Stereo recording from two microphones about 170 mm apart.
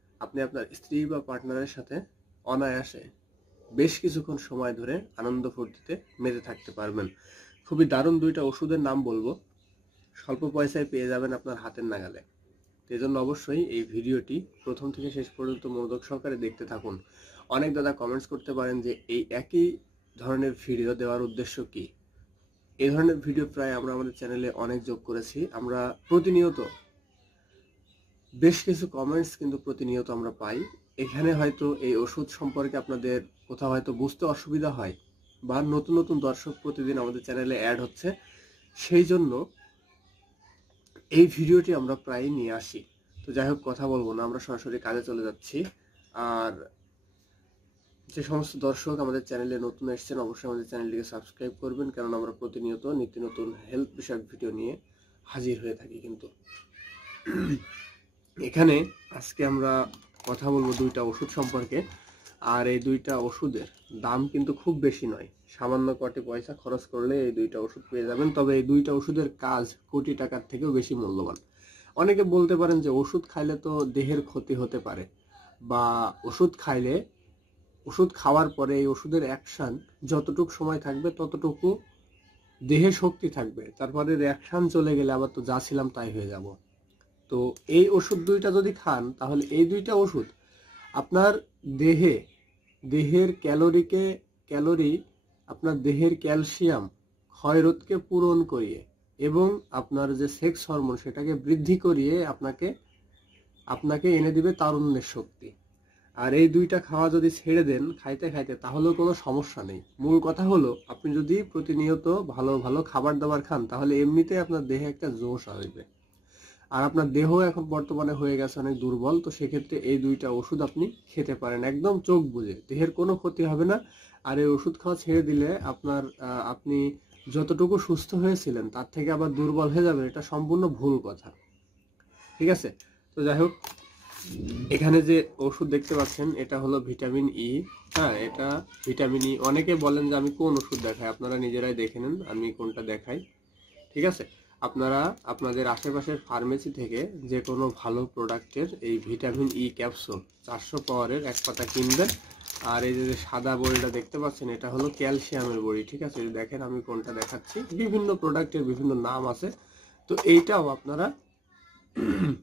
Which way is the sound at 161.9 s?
Centre (ahead or behind).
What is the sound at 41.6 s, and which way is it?
Speech, 20° right (ahead or behind).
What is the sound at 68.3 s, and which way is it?
Speech, 30° right (ahead or behind).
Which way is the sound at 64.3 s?
5° right (ahead or behind).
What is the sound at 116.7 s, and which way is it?
Speech, 25° right (ahead or behind).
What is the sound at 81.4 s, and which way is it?
Speech, 30° right (ahead or behind).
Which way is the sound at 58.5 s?
30° right (ahead or behind).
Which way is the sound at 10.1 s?
Centre (ahead or behind).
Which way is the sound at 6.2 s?
15° right (ahead or behind).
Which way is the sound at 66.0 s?
5° right (ahead or behind).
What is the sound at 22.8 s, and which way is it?
Speech, 20° right (ahead or behind).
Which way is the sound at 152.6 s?
30° right (ahead or behind).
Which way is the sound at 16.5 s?
20° right (ahead or behind).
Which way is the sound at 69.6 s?
25° right (ahead or behind).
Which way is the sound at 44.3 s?
15° right (ahead or behind).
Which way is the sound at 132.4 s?
25° right (ahead or behind).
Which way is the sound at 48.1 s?
10° right (ahead or behind).